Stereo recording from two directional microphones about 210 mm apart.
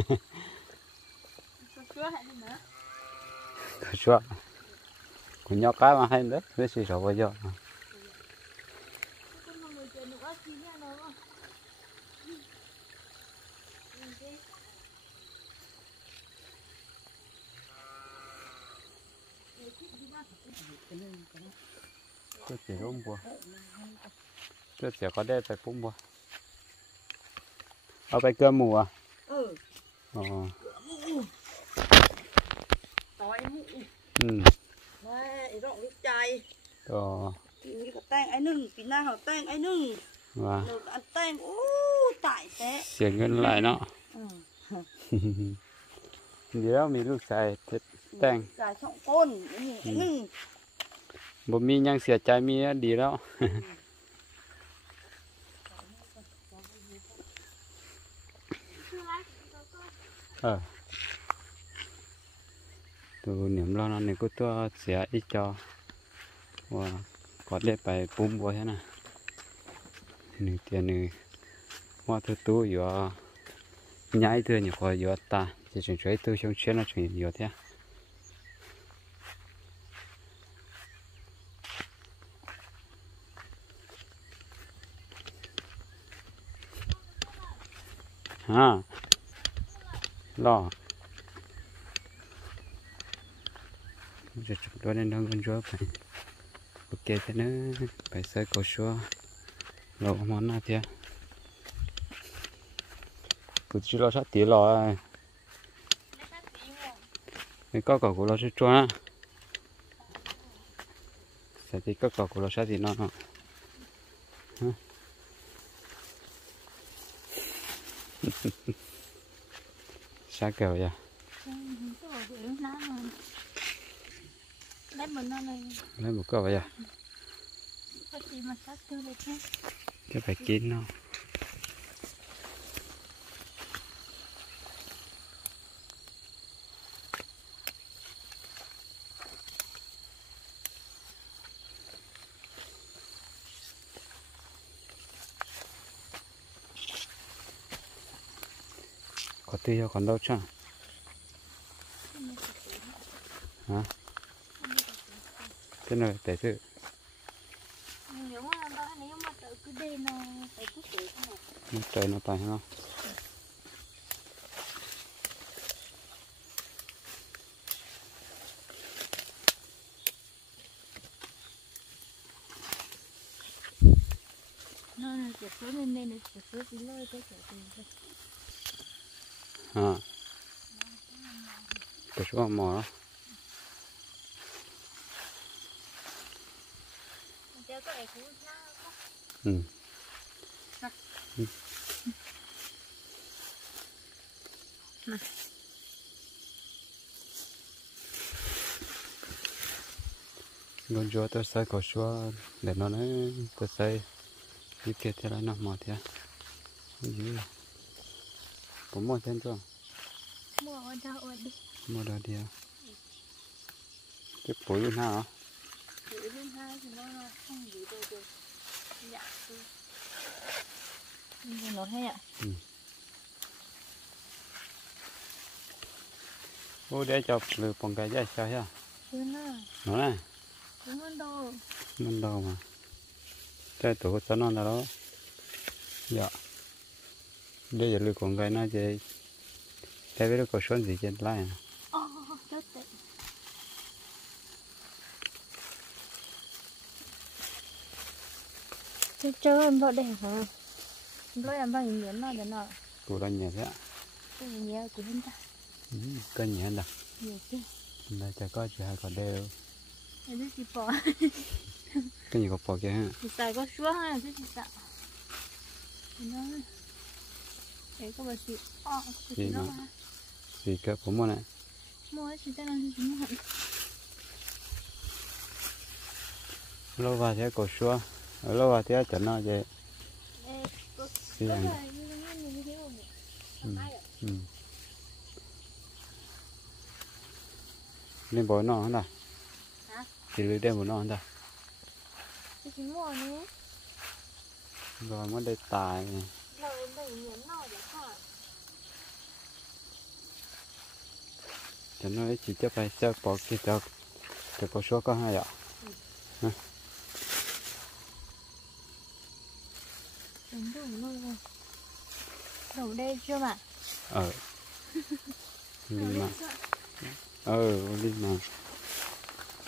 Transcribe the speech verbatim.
Chúa còn nhỏ cái mà hay đấy với gì rồi bây giờ tôi chỉ ôm bùa tôi chỉ có đây phải phun bùa ở cái cơm mù à ừ ờ ừ đây rộng nước chai ờ cái tang ấy nưng cái na họ tang ấy nưng và ăn tang ô tại thế xiên ngân lại nóเดี๋ยวมีลูกชายแต่งชายสองคนบ่มียังเสียใจมีดีแล้วเออตัวเหนียมเราเนี่ยก็ตัวเสียอีจอว่ากอดได้ไปปุ้มบัวใช่ไหมหนึ่งเตียนหนึ่งว่าตัวตู้อยู่ย้ายตัวนี่คอยอยู่ตาจะช่วยช่วยตัวช่วยช่วยเราช่วยอยู่เท่าฮะรอจะจุดด้วยในน้องกันชัวไปโอเคใช่ไหมไปใส่กอชัวเราหมอนหน้าเท่ากูจะรอสักตีรอไม่ก็ก่อกูรอชัวชัวนะใส่ตีก็ก่อกูรอสักตีน้องฮะsao kiểu vậy? Lấy một câu vậy à? Cái phải kín nó. Có tiêu còn đâu chứ hả cái này để thử nếu mà nếu mà tự cứ đi nó phải cứ tự nó trời nó tài không à cái số mỏ ừ con chó tôi sai có số để nó nói tôi sai đi kia thế là nó mỏ thế gì có mua thêm chưa mua ở đâu đi mua đâu đi cái bối lên ha bối lên ha thì nó không gì đâu được dạ nhưng nó hay ạ ô để chụp lừa bằng cái gì sao ha nó này mình đâu mình đâu mà cái tổ cho nó là đó dạ đây giờ lừa con gái nó chơi cái biết có số gì trên lại à chơi chơi em vợ đẹp hả vợ em bao nhiêu miếng nào để nào cụ đang nhẹ thế ạ cụ nhẹ cụ không ta cái nhẹ đâu nhiều chứ đây chả có chỉ hai còn đều cái gì chỉ bỏ cái gì có bỏ kia ha chỉ xài có số ha chứ chỉ xài nó cái có bao nhiêu ờ cái nó gì cái của mua này mua chỉ ta đang chỉ mua lâu vào thế có số lâu vào thế chẳng nói gì gì vậy nên bỏ nó hả chỉ lưỡi đen của nó hả chỉ mua nữa rồi mới đây tài này rồi bảy miếng nào để hả chẳng nói chỉ cho phải sơ bỏ kia cho cho có số có hai ạ hả đầu đây chưa mà ờ đi mà ờ đi mà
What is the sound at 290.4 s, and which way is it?
Speech, 10° left (ahead or behind).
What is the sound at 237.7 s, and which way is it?
Speech, 20° left (ahead or behind).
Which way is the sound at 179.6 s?
5° right (ahead or behind).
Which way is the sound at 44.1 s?
25° left (ahead or behind).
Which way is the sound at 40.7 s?
25° left (ahead or behind).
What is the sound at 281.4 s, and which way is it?
Speech, 15° left (ahead or behind).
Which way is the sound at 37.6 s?
45° left (ahead or behind).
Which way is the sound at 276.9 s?
5° left (ahead or behind).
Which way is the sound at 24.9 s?
5° left (ahead or behind).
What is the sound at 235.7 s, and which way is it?
Snake, 40° right (ahead or behind).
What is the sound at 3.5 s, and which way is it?
Speech, 10° left (ahead or behind).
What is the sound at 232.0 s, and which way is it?
Speech, 10° left (ahead or behind).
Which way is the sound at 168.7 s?
25° right (ahead or behind).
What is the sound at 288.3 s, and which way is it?
Speech, 15° left (ahead or behind).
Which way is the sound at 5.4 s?
15° right (ahead or behind).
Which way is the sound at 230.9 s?
15° right (ahead or behind).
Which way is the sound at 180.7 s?
10° right (ahead or behind).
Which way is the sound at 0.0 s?
25° left (ahead or behind).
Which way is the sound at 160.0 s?
15° right (ahead or behind).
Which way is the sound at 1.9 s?
15° left (ahead or behind).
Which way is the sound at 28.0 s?
10° left (ahead or behind).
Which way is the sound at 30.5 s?
30° left (ahead or behind).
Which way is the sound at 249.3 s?
35° right (ahead or behind).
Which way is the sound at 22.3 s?
10° right (ahead or behind).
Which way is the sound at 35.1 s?
55° left (ahead or behind).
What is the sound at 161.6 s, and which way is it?
Speech, 10° right (ahead or behind).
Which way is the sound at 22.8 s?
Centre (ahead or behind).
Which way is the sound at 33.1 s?
55° left (ahead or behind).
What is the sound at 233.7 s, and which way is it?
Speech, 10° left (ahead or behind).